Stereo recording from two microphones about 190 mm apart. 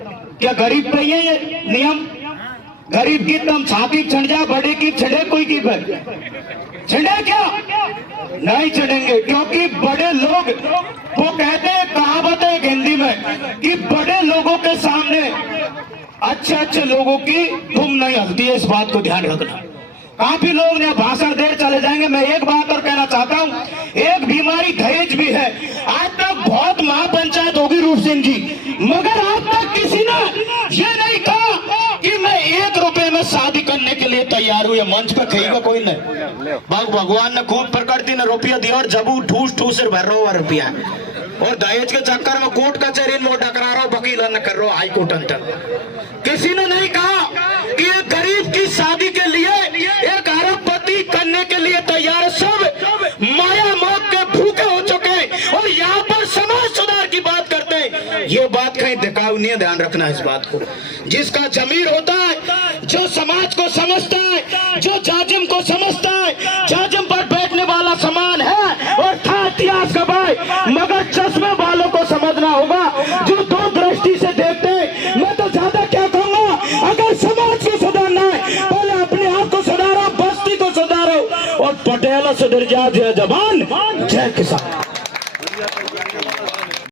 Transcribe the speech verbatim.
क्या गरीब पे ये नियम गरीब की तुम छाती चढ़ जा बड़े की चढ़े कोई की पर चढ़े क्या नहीं चढ़ेंगे क्योंकि बड़े लोग वो कहते हैं कहावत है हिंदी में कि बड़े लोगों के सामने अच्छे अच्छे लोगों की धूम नहीं हलती है। इस बात को ध्यान रखना। काफी लोग ने भाषण देर चले जाएंगे। मैं एक बात और कहना चाहता हूँ, एक बीमारी दहेज भी है। आज तक बहुत महापंचायत होगी रूप सिंह जी, मगर आज तक किसी ने ये नहीं कहा कि मैं एक रुपए में शादी करने के लिए तैयार हूँ। ये मंच पर कहेगा कोई नहीं। भगवान ने खूब प्रकृति ने रुपया दिया और जब ठूस ठूस भर रहा हुआ रुपया और दहेज के चक्कर में कोर्ट कचहरी में टकरा रहा हो, वकील न कर रहा हो, हाई कोर्ट तक। किसी ने नहीं कहा कि एक गरीब की शादी के लिए एक अरबपति करने के लिए तैयार। सब माया मौत के भूखे हो चुके और यहाँ पर समाज सुधार की बात करते हैं। ये बात कहीं दिखाऊ नहीं है, ध्यान रखना इस बात को। जिसका जमीर होता है, जो समाज को समझता है, जो जाजिम को समझता है, जाजिम पर बैठने वाला समान है और था इतिहास का भाई, मगर चश्मे वालों को समझना होगा जो दो दृष्टि से देखते हैं। मैं तो ज्यादा क्या कहूँगा, अगर समाज को सुधारना है पहले अपने आप को सुधारो, बस्ती को सुधारो और पटेल सुधर जा जय जवान जय किसान।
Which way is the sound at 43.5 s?
65° left (ahead or behind).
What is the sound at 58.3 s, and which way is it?
A man's voice, 65° left (ahead or behind).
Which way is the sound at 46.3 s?
65° left (ahead or behind).